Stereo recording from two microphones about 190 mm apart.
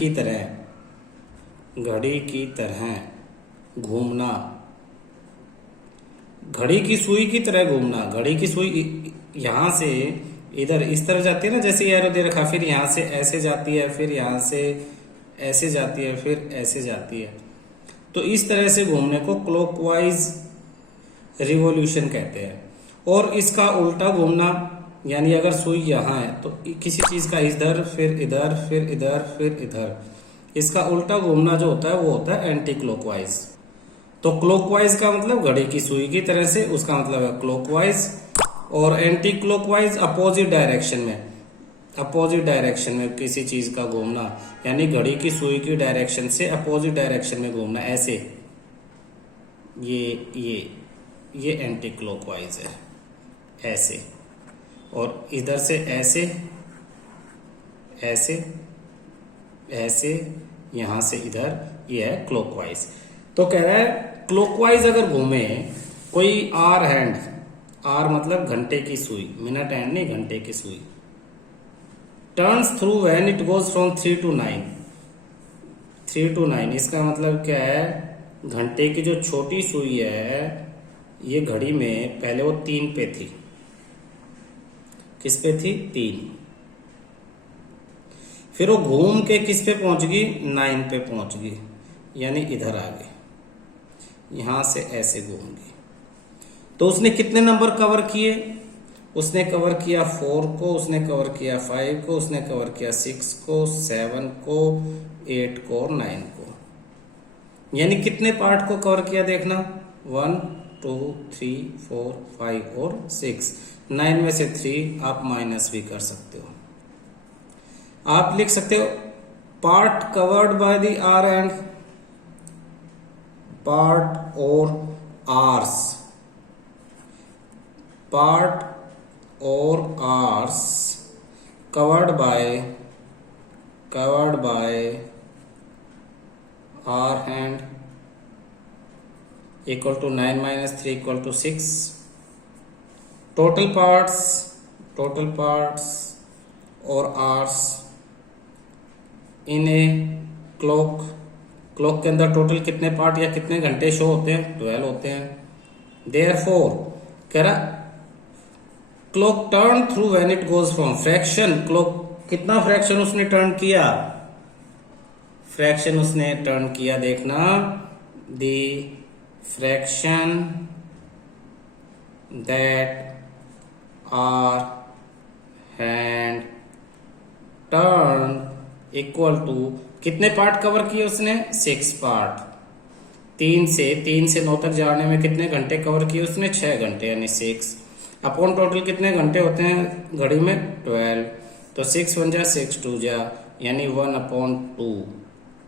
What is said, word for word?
की तरह, घड़ी की तरह घूमना, घड़ी की सुई की तरह घूमना। घड़ी की सुई यहां से इधर इस तरह जाती है ना, जैसे एरो दे रखा, फिर यहां से ऐसे जाती है, फिर यहां से ऐसे जाती है, फिर ऐसे जाती है। तो इस तरह से घूमने को क्लॉकवाइज रिवॉल्यूशन कहते हैं। और इसका उल्टा घूमना, यानी अगर सुई यहाँ है तो किसी चीज का इधर फिर इधर फिर इधर फिर इधर, इसका उल्टा घूमना जो होता है वो होता है एंटी क्लॉकवाइज। तो क्लॉकवाइज का मतलब घड़ी की सुई की तरह से, उसका मतलब है क्लॉकवाइज। और एंटी क्लॉकवाइज अपोजिट डायरेक्शन में, अपोजिट डायरेक्शन में किसी चीज का घूमना, यानी घड़ी की सुई की डायरेक्शन से अपोजिट डायरेक्शन में घूमना, ऐसे, ये ये ये एंटी क्लॉकवाइज है, ऐसे। और इधर से ऐसे ऐसे ऐसे, यहां से इधर, ये है क्लॉकवाइज। तो कह रहा है क्लॉकवाइज अगर घूमे कोई आर हैंड, आर मतलब घंटे की सुई, मिनट हैंड नहीं, घंटे की सुई, turns through when it goes from three to nine, three to nine, इसका मतलब क्या है, घंटे की जो छोटी सुई है ये घड़ी में पहले वो तीन पे थी, किस पे थी, तीन, फिर वो घूम के किस पे पहुंच गई, नाइन पे पहुंच गई, यानी इधर आ गई, यहां से ऐसे घूम गई। तो उसने कितने नंबर कवर किए, उसने कवर किया फोर को, उसने कवर किया फाइव को, उसने कवर किया सिक्स को, सेवन को, एट को और नाइन को। यानी कितने पार्ट को कवर किया देखना, one two three four five और सिक्स। नाइन में से थ्री आप माइनस भी कर सकते हो, आप लिख सकते हो part covered by the are and part और आर्स, पार्ट और hours covered by covered by are hand equal to nine minus three equal to six. Total parts total parts और hours in a clock, clock के अंदर total कितने part या कितने घंटे show होते हैं, ट्वेल्व होते हैं। देयरफॉर कह रहा clock turn through when it goes from fraction, clock कितना फ्रैक्शन उसने टर्न किया, फ्रैक्शन उसने टर्न किया देखना, the fraction that are hand turn equal to, कितने पार्ट कवर किए उसने, सिक्स पार्ट, तीन से तीन से नौ तक जाने में कितने घंटे कवर किए उसने, छह घंटे, यानी सिक्स अपॉन टोटल कितने घंटे होते हैं घड़ी में, ट्वेल्व। तो सिक्स वन जा सिक्स टू जा, यानी वन अपॉन टू,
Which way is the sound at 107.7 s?
30° right (ahead or behind).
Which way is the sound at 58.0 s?
35° right (ahead or behind).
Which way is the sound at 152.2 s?
30° right (ahead or behind).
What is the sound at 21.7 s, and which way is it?
A man's voice, 30° right (ahead or behind).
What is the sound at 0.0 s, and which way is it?
Speech, 30° right (ahead or behind).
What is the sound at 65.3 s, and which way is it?
A man's voice, 25° right (ahead or behind).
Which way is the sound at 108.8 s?
30° right (ahead or behind).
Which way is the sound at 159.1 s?
30° right (ahead or behind).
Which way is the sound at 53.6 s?
35° right (ahead or behind).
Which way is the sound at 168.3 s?
25° right (ahead or behind).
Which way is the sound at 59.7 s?
30° right (ahead or behind).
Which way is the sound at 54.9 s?
30° right (ahead or behind).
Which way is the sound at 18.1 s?
35° right (ahead or behind).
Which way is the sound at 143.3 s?
30° right (ahead or behind).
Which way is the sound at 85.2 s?
30° right (ahead or behind).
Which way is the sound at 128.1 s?
30° right (ahead or behind).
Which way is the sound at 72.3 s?
30° right (ahead or behind).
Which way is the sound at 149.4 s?
30° right (ahead or behind).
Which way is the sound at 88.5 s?
30° right (ahead or behind).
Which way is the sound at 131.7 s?
30° right (ahead or behind).